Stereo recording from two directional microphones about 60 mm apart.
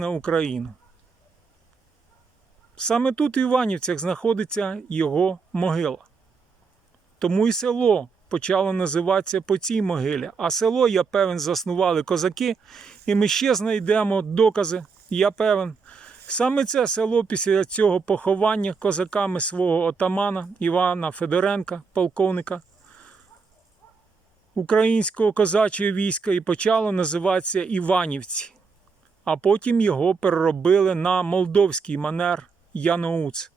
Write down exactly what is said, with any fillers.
на Україну. Саме тут, в Іванівцях, знаходиться його могила. Тому і село почало називатися по цій могилі. А село, я певен, заснували козаки. І ми ще знайдемо докази, я певен. Саме це село після цього поховання козаками свого отамана Івана Федоренка, полковника українського козачого війська, і почало називатися Іванівці. А потім його переробили на молдовський манер Яноуц.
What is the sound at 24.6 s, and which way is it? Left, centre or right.
Speech, centre.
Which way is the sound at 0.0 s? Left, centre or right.
Centre.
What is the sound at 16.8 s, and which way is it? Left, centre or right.
Speech, centre.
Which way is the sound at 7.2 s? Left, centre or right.
Centre.